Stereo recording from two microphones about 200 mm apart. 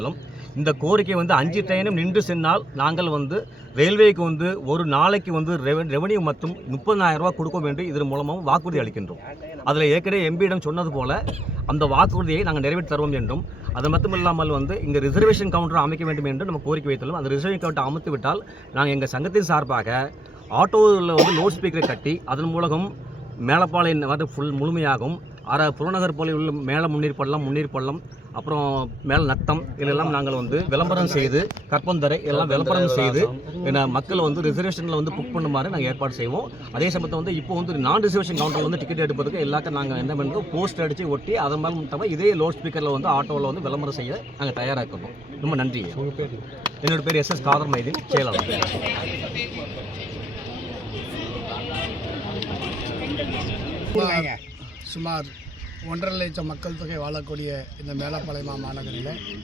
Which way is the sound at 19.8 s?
10° right (ahead or behind).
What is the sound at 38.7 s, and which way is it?
Speech, 25° right (ahead or behind).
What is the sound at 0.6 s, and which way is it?
A man's voice, 5° right (ahead or behind).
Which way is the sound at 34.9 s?
30° right (ahead or behind).